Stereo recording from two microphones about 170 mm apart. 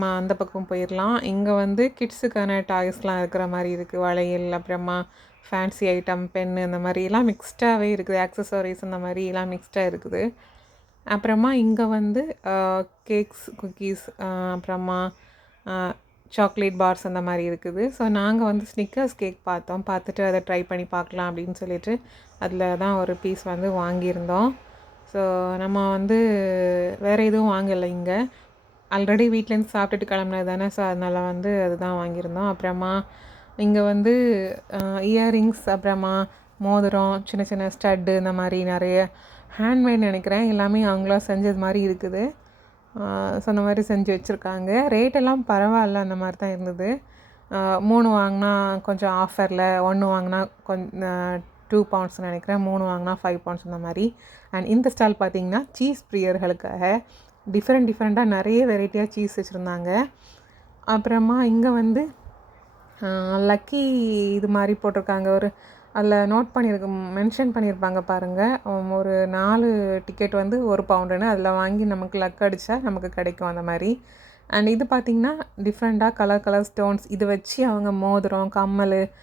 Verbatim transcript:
அந்த பக்கம் போயிடலாம். இங்கே வந்து கிட்ஸுக்கான டாய்ஸ்லாம் இருக்கிற மாதிரி இருக்குது. வளையல், அப்புறமா ஃபேன்சி ஐட்டம், பென்னு, இந்த மாதிரிலாம் மிக்ஸ்டாகவே இருக்குது. ஆக்சசரிஸ் இந்த மாதிரிலாம் மிக்ஸ்டாக இருக்குது. அப்புறமா இங்கே வந்து கேக்ஸ், குக்கீஸ், அப்புறமா சாக்லேட் பார்ஸ் அந்த மாதிரி இருக்குது. ஸோ நாங்கள் வந்து ஸ்னிக்கர்ஸ் கேக் பார்த்தோம். பார்த்துட்டு அதை ட்ரை பண்ணி பார்க்கலாம் அப்படின்னு சொல்லிட்டு அதில் தான் ஒரு பீஸ் வந்து வாங்கியிருந்தோம். ஸோ நம்ம வந்து வேறு எதுவும் வாங்கலை. இங்கே ஆல்ரெடி வீட்டிலேருந்து சாப்பிட்டுட்டு கிளம்புனது தானே, ஸோ அதனால் வந்து அதுதான் வாங்கியிருந்தோம். அப்புறமா இங்கே வந்து இயரிங்ஸ், அப்புறமா மோதிரம், சின்ன சின்ன ஸ்டட்டு, இந்த மாதிரி நிறைய ஹேண்ட்மேட் நினைக்கிறேன், எல்லாமே அவங்களா செஞ்சது மாதிரி இருக்குது. ஸோ அந்த மாதிரி செஞ்சு வச்சுருக்காங்க. ரேட்டெல்லாம் பரவாயில்ல, அந்த மாதிரி தான் இருந்தது. மூணு வாங்கினா கொஞ்சம் ஆஃபரில், ஒன்று வாங்கினா கொஞ்சம் டூ பவுண்ட்ஸ் நினைக்கிறேன், மூணு வாங்கினா ஃபைவ் பவுண்ட்ஸ் அந்த மாதிரி. அண்ட் இந்த ஸ்டால் பார்த்திங்கன்னா சீஸ் பிரியர்களுக்காக டிஃப்ரெண்ட் டிஃப்ரெண்ட்டாக நிறைய வெரைட்டியாக சீஸ் வச்சுருந்தாங்க. அப்புறமா இங்கே வந்து லக்கி இது மாதிரி போட்டிருக்காங்க. ஒரு அதில் நோட் பண்ணியிருக்கு, மென்ஷன் பண்ணியிருப்பாங்க பாருங்கள். ஒரு நாலு டிக்கெட் வந்து ஒரு பவுண்டுன்னு அதில் வாங்கி நமக்கு லக் அடித்தா நமக்கு கிடைக்கும் அந்த மாதிரி. அண்ட் இது பார்த்திங்கன்னா டிஃப்ரெண்ட்டாக கலர் கலர் ஸ்டோன்ஸ் இது வச்சு அவங்க மோதிரம், கம்மல்,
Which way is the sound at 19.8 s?
5° left (ahead or behind).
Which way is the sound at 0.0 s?
5° left (ahead or behind).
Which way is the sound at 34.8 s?
15° right (ahead or behind).